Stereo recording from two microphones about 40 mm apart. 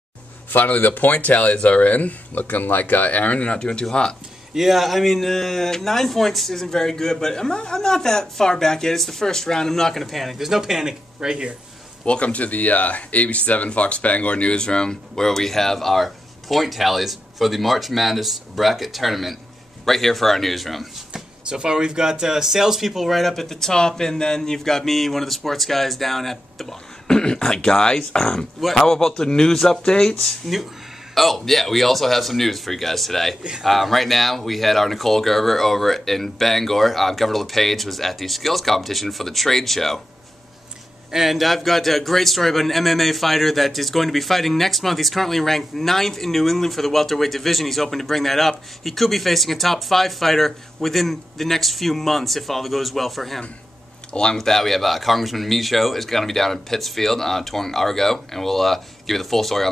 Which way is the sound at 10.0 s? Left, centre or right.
Centre.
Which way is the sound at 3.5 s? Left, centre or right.
Left.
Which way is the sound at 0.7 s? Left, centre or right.
Left.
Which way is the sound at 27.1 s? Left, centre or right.
Centre.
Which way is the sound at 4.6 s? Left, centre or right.
Centre.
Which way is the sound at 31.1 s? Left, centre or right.
Centre.